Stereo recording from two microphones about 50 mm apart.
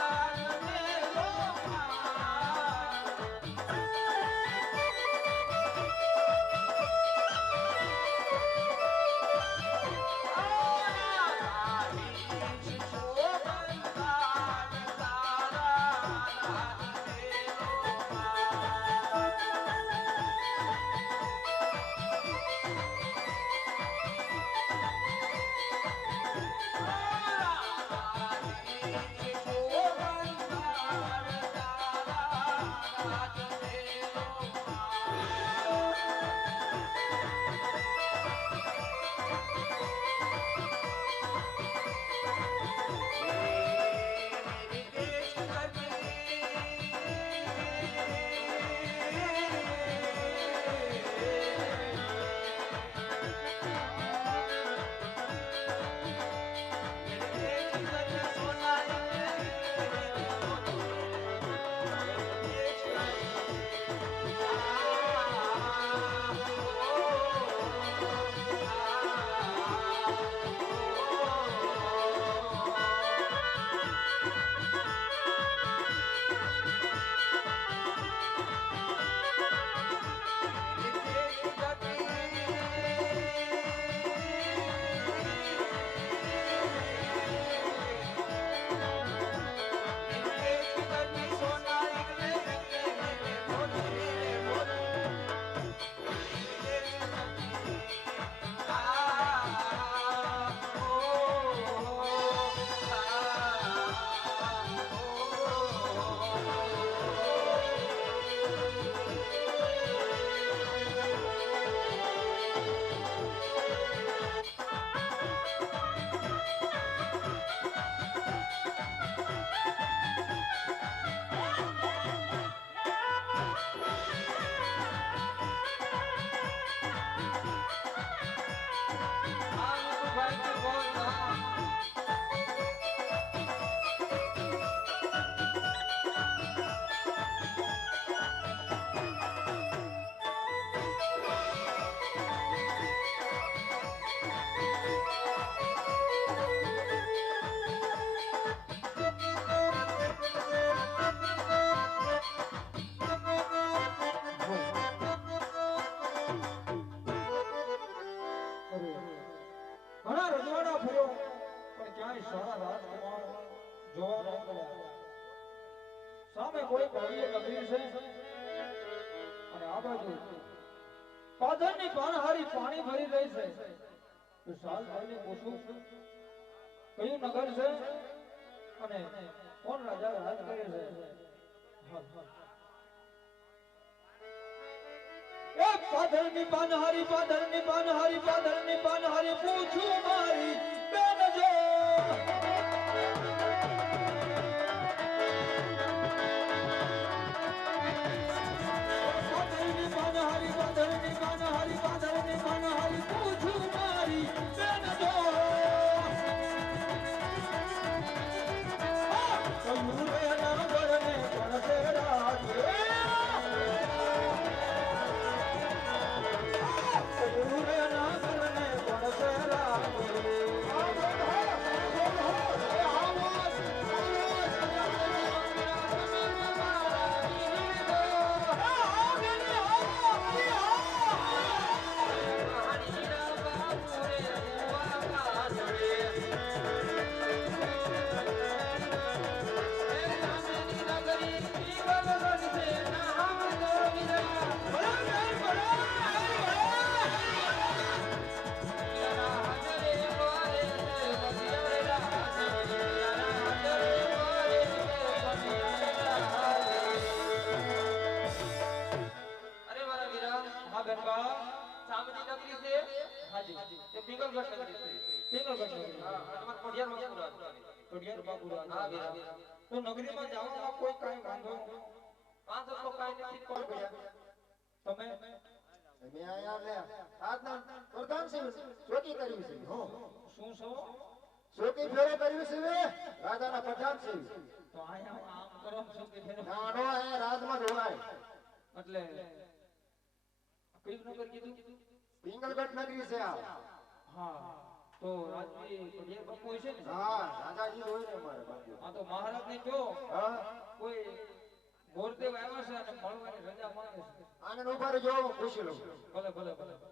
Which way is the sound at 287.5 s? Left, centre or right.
Centre.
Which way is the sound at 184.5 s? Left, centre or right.
Centre.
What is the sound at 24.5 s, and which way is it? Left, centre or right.
Music, centre.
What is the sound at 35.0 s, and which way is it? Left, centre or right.
Music, centre.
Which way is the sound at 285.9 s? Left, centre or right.
Centre.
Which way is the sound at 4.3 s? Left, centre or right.
Centre.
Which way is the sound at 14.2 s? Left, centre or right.
Centre.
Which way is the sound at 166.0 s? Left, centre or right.
Centre.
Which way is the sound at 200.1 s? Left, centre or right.
Centre.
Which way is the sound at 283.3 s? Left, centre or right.
Centre.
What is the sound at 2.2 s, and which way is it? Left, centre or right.
Music, centre.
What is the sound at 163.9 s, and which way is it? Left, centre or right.
Music, centre.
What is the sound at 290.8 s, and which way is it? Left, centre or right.
A man's voice, centre.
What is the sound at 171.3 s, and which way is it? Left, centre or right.
Speech, centre.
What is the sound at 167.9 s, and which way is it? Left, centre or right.
Music, centre.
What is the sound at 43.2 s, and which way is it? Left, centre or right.
Music, centre.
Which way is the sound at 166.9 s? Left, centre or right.
Centre.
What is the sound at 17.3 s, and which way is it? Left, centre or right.
Music, left.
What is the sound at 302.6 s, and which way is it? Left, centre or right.
A man's voice, left.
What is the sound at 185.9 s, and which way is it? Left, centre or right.
Speech, centre.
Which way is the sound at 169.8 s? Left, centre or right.
Centre.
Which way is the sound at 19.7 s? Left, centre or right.
Centre.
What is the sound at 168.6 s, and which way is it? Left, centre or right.
Music, left.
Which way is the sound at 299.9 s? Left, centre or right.
Centre.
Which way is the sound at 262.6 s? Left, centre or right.
Centre.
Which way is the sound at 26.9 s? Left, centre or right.
Centre.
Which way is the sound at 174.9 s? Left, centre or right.
Left.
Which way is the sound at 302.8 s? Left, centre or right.
Centre.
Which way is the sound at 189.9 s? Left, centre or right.
Centre.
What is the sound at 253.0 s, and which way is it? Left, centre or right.
Music, centre.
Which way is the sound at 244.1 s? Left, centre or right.
Centre.